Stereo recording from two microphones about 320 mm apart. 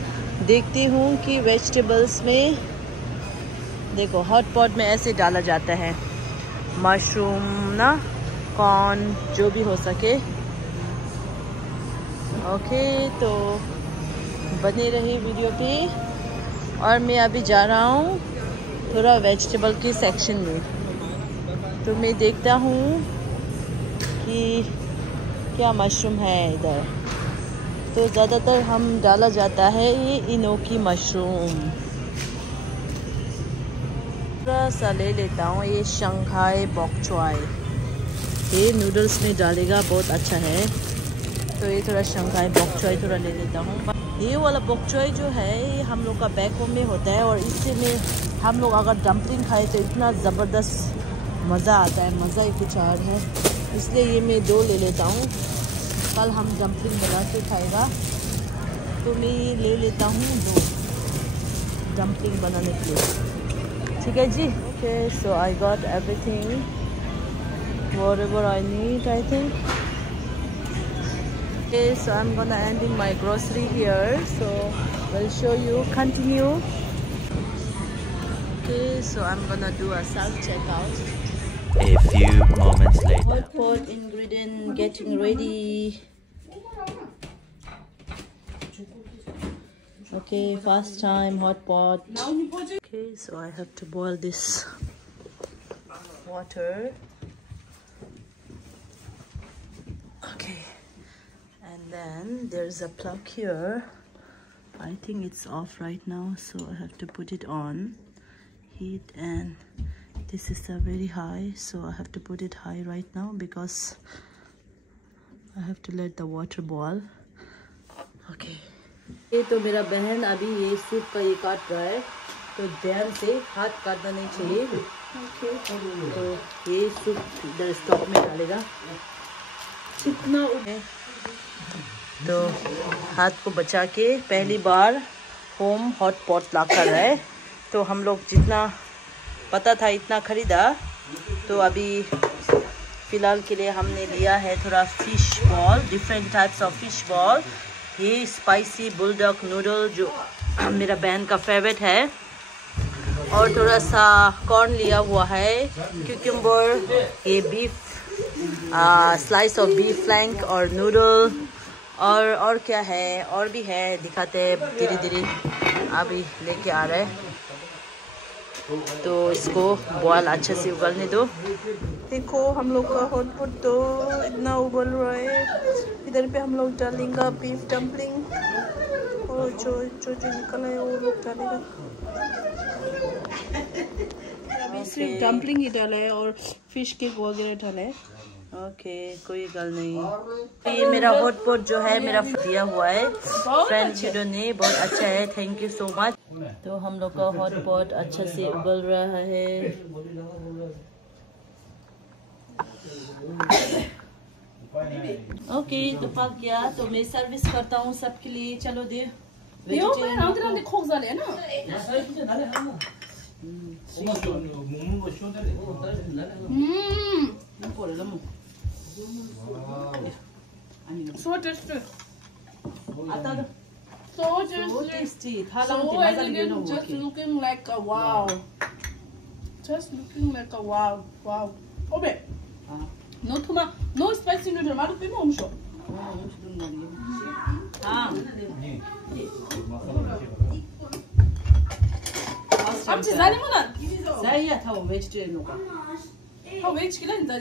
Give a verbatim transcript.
देखती हूँ कि वेजिटेबल्स में देखो हॉट पॉट में ऐसे डाला जाता है मशरूम ना, कॉर्न, जो भी हो सके। ओके, तो बने रही वीडियो पे। और मैं अभी जा रहा हूँ थोड़ा वेजिटेबल के सेक्शन में, तो मैं देखता हूँ कि क्या मशरूम है इधर। तो ज़्यादातर हम डाला जाता है ये इनोकी मशरूम। थोड़ा सा ले लेता हूँ ये शंघाई बॉक चोई, ये नूडल्स में डालेगा, बहुत अच्छा है। तो ये थोड़ा शंघाई बॉक चोई थोड़ा ले लेता हूँ। ये वाला बॉक चोई जो है ये हम लोग का बैक होम में होता है, और इससे में हम लोग अगर डम्पलिंग खाए तो इतना ज़बरदस्त मज़ा आता है, मज़ा ही कुछ और है। इसलिए ये मैं दो ले लेता हूँ, कल हम डम्पलिंग बना के खाएगा तो मैं ये ले लेता हूँ दो डम्पलिंग बनाने के लिए। ठीक है जी। Okay, so I got everything whatever I need, I think. Okay, so I'm gonna ending my grocery here, so we'll show you continue. Okay, so I'm gonna do a self checkout. A few moments later. Hot pot ingredient getting ready. Okay, first time hot pot. Okay, so I have to boil this water. Okay, and then there's a plug here. I think it's off right now, so I have to put it on heat, and this is a very high, so I have to put it high right now because I have to let the water boil. Okay, ये तो मेरा बहन अभी ये soup का ये काट रहा है, तो ध्यान से हाथ काटना नहीं चाहिए। okay. तो ये सूप इधर स्टॉक में डालेगा, कितना तो हाथ को बचा के पहली बार होम हॉट पॉट ला कर है। तो हम लोग जितना पता था इतना ख़रीदा, तो अभी फ़िलहाल के लिए हमने लिया है थोड़ा fish ball, different types of fish ball. ये स्पाइसी बुलडॉग नूडल जो मेरा बहन का फेवरेट है, और थोड़ा सा कॉर्न लिया हुआ है, क्यूकम्बर, ये beef slice of beef flank और नूडल, और और क्या है, और भी है, दिखाते हैं धीरे धीरे, अभी लेके आ रहा है। तो इसको बॉयल अच्छे से उबलने दो। देखो हम लोग का हॉट पॉट तो इतना उबल रहा है। इधर पे हम लोग डालेंगे बीफ डम्पलिंग, और जो जो जो निकला है वो लोग डालेगा। अभी सिर्फ डम्पलिंग ही डाला है और फिश केक वगैरह डाला है। ओके okay, कोई गल नहीं। ये मेरा हॉट पॉट जो है मेरा दिया हुआ है फ्रेंड चिडो ने, बहुत अच्छा है, थैंक यू सो मच। तो हम लोग का हॉट पॉट अच्छा से उबल रहा है। ओके okay, तो पक गया, तो मैं सर्विस करता हूँ सबके लिए। चलो दे So tasty. So tasty. So elegant, just looking like a wow. Just looking like a wow. Wow. Obe. No tuma, no spicy noodle. Malu pe mo umsho. Ah. Amchi zani mo na? Zai ya tha vegetarian ka. Ha veg kila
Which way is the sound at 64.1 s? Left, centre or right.
Centre.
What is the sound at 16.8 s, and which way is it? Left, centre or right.
Speech, centre.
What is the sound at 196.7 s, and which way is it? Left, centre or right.
A man's voice, centre.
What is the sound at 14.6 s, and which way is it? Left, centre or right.
Speech, centre.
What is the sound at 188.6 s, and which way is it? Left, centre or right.
Speech, centre.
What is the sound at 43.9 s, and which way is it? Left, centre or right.
Speech, centre.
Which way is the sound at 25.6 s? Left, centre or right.
Centre.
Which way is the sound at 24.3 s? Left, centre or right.
Right.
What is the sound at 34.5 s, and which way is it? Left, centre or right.
Speech, centre.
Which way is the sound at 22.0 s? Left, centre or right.
Centre.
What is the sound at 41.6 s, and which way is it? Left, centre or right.
Speech, centre.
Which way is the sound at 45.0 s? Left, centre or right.
Centre.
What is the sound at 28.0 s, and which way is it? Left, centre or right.
Speech, right.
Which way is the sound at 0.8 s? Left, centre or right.
Right.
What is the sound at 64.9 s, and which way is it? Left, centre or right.
Speech, centre.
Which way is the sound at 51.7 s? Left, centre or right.
Centre.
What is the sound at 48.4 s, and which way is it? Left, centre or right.
Speech, centre.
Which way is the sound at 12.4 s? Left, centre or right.
Centre.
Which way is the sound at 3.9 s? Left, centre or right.
Right.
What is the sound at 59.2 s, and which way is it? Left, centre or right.
Speech, right.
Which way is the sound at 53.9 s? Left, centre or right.
Right.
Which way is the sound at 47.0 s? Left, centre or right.
Centre.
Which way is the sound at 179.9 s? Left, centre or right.
Centre.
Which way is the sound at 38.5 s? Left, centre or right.
Centre.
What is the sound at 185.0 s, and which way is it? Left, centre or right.
Speech, left.